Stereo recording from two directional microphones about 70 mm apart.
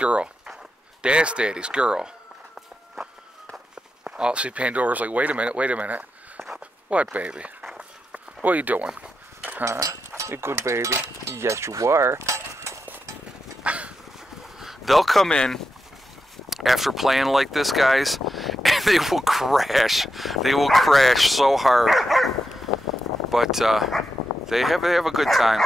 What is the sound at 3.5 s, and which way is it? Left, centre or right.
Speech, centre.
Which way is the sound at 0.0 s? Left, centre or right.
Centre.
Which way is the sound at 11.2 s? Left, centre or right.
Right.